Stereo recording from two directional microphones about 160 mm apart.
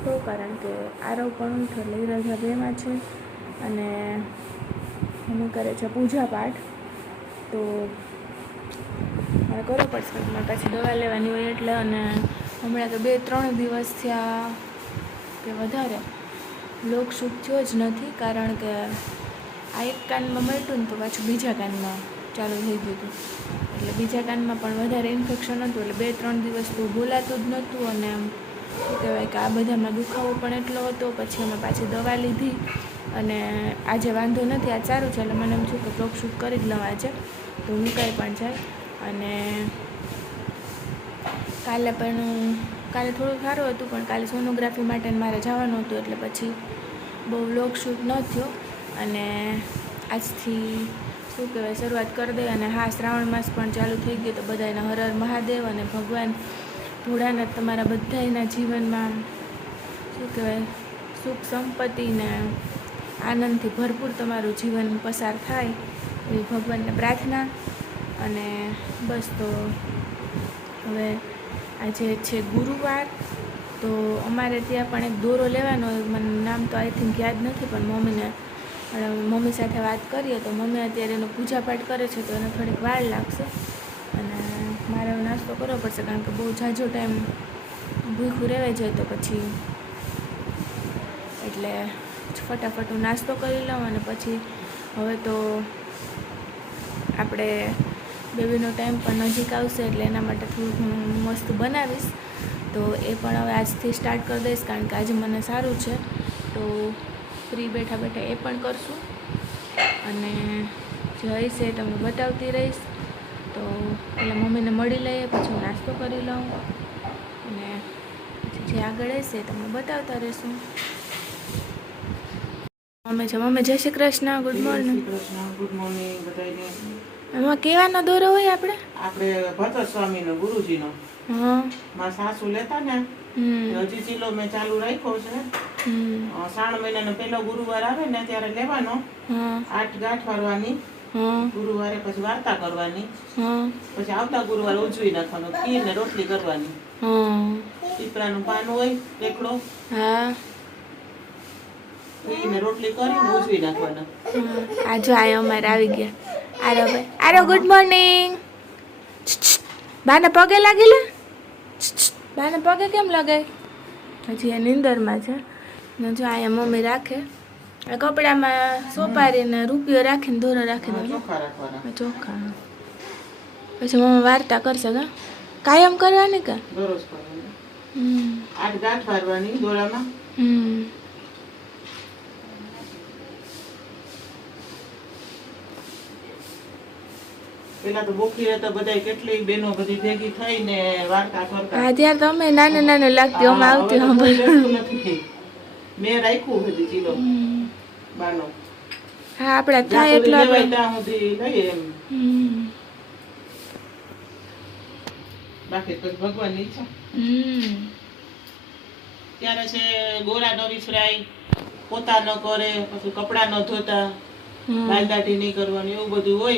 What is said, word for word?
તો કારણ કે આરવ પણ ઠરલી રજા બેમાં છે અને અમે કરે છે પૂજા પાઠ, તો મારે કરવો પડશે. મારે પાછી દવા લેવાની હોય એટલે, અને હમણાં તો બે ત્રણ દિવસ થયા કે વધારે લોક શૂટ થયો જ નથી, કારણ કે આ એક કાનમાં મળતું ને તો પાછું બીજા કાનમાં ચાલુ થઈ ગયું હતું, એટલે બીજા કાનમાં પણ વધારે ઇન્ફેક્શન હતું, એટલે બે ત્રણ દિવસ તો બોલાતું જ નહોતું. અને આમ શું કહેવાય કે આ બધામાં દુખાવો પણ એટલો હતો. પછી અમે પાછી દવા લીધી અને આજે વાંધો નથી, આ સારું છે. એટલે મને એમ થયું કે બ્લોગ શૂટ કરી જ લઉં આજે, તો મુકાઈ પણ જાય. અને કાલે પણ કાલે થોડું સારું હતું, પણ કાલે સોનોગ્રાફી માટે મારે જવાનું હતું, એટલે પછી બહુ બ્લોગ શૂટ ન થયો. અને આજથી શું કહેવાય શરૂઆત કરી દે. અને હા, શ્રાવણ માસ પણ ચાલુ થઈ ગયો, તો બધાના હર હર મહાદેવ. અને ભગવાન ભોળાનાથ તમારા બધાના જીવનમાં શું કહેવાય સુખ સંપત્તિને આનંદથી ભરપૂર તમારું જીવન પસાર થાય એવી ભગવાનને પ્રાર્થના. અને બસ, તો હવે આજે છે ગુરુવાર, તો અમારે ત્યાં પણ એક દોરો લેવાનો, મને નામ તો આઈ થિંક યાદ નથી, પણ મમ્મીને મમ્મી સાથે વાત કરીએ તો મમ્મી અત્યારે એનો પૂજાપાઠ કરે છે, તો એને થોડીક વાર લાગશે. અને મારે નાસ્તો કરવો પડશે, કારણ કે બહુ ઝાઝો ટાઈમ ભૂખ્યું રહેવાય જાય તો પછી, એટલે ફટાફટ હું નાસ્તો કરી લઉં. અને પછી હવે તો આપણે બેબીનો ટાઈમ પણ નજીક આવશે, એટલે એના માટે થોડુંક હું મસ્ત બનાવીશ, તો એ પણ હવે આજથી સ્ટાર્ટ કરી દઈશ, કારણ કે આજે મને સારું છે, તો ફ્રી બેઠા બેઠા એ પણ કરશું. અને જે હશે એ તમને બતાવતી રહીશ. તો એટલે મમ્મીને મળી લઈએ, પછી હું નાસ્તો કરી લઉં, અને પછી જે આગળ હશે એ તમને બતાવતા રહીશું. મમ્મી છે મમ્મી જય Shri Krishna, good morning. Good morning બધાને. એમાં કેવાનો દોરો હોય આપણે? આપણે ભગત સ્વામીનો, ગુરુજીનો. હા, મારા સાસુ લેતા ને, હજી ચીલો મેં ચાલુ રાખ્યો છે. શ્રાવણ મહિનાનો પહેલો ગુરુવાર આવે ને ત્યારે લેવાનો, આઠ ગાંઠ વાળવાની ગુરુવારે, પછી વાર્તા કરવાની, પછી આવતા ગુરુવારે ઉજવી નાખવાનું, ખીર ને રોટલી કરવાની. પીપળાનું પાન હોય દેખડો, ખીર ને રોટલી કરીને ઉજવી નાખવાના. આ જો આ અમારે આવી ગયા. આરો ભાઈ, આરો ગુડ મોર્નિંગ. બાને પગે લાગી લે, બાને પગે કેમ લગાય? હજી એ નીંદરમાં છે. ને જો અહીંયા મમ્મી રાખે કપડામાં સોપારીને રૂપિયો રાખીને દોરો રાખીને ચોખ્ખા. પછી મમ્મી વાર્તા કરશે કે કાયમ કરવાની કે આઠ ગાંઠ વારવાની દોરામાં. હમ પેલા તો બોકી રહેતા બધા કેટલી બેનો બધી ભેગી થઈને વાર્તા કરતા. હા, ત્યારે તો અમે નાને નાને લાગતી, અમે આવતી નથી. મેં રાખ્યું હતી ચીલો બાનો. હા, આપડા થાય એટલો આપણે ત્યાં સુધી લઈએ એમ. બાકી તો ભગવાનની ઈચ્છા. હમ ત્યારે છે ગોરા ન વિસરાય, પોતા ન કરે, પછી કપડા ન ધોતા, લાલ દાઢી નહીં કરવાની, એવું બધું હોય.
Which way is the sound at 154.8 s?
20° right (ahead or behind).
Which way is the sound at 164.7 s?
20° right (ahead or behind).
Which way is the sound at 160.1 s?
10° right (ahead or behind).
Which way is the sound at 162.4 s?
30° right (ahead or behind).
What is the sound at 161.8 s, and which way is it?
A woman's voice, 15° right (ahead or behind).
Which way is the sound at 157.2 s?
Centre (ahead or behind).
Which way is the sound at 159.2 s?
10° right (ahead or behind).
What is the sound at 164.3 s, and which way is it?
A woman's voice, 5° right (ahead or behind).